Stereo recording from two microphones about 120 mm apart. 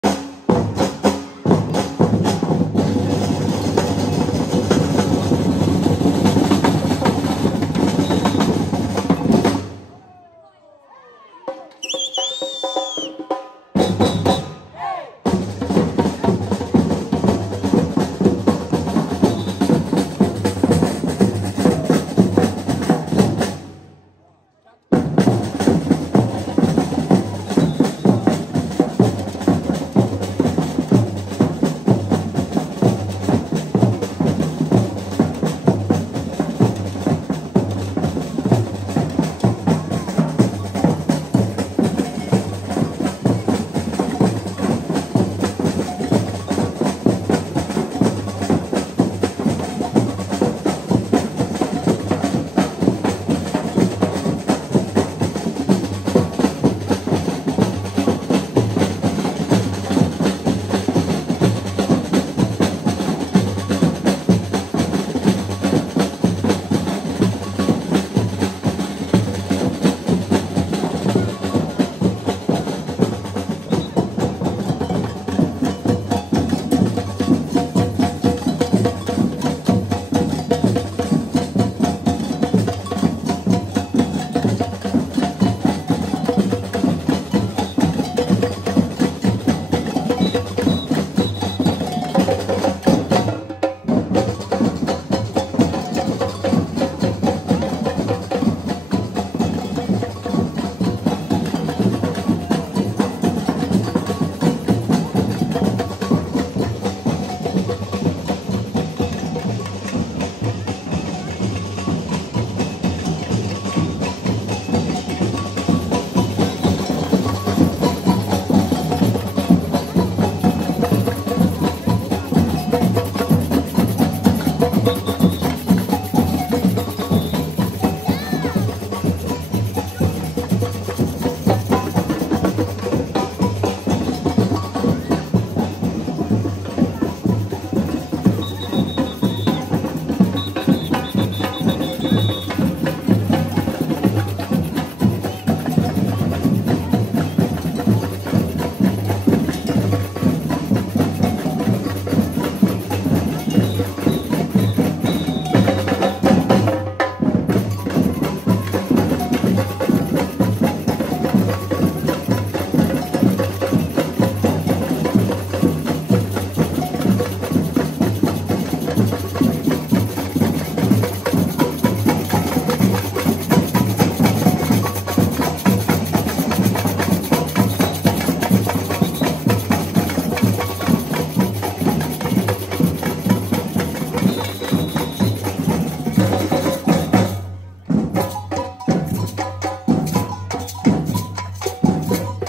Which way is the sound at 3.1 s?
25° left (ahead or behind).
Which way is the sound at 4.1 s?
25° left (ahead or behind).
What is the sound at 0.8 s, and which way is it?
Music, 25° left (ahead or behind).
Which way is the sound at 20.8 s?
20° right (ahead or behind).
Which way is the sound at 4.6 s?
5° left (ahead or behind).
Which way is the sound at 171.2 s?
Centre (ahead or behind).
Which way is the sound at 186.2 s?
20° right (ahead or behind).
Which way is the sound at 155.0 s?
Centre (ahead or behind).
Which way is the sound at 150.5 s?
5° left (ahead or behind).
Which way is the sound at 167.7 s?
Centre (ahead or behind).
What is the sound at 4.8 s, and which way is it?
Train, 25° left (ahead or behind).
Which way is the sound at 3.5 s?
25° left (ahead or behind).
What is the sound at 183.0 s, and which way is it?
Engine, 5° right (ahead or behind).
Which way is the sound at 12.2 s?
Centre (ahead or behind).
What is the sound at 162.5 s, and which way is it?
Music, centre (ahead or behind).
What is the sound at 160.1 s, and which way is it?
Music, centre (ahead or behind).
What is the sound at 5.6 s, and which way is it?
Music, 15° left (ahead or behind).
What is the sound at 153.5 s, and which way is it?
Cowbell, 5° left (ahead or behind).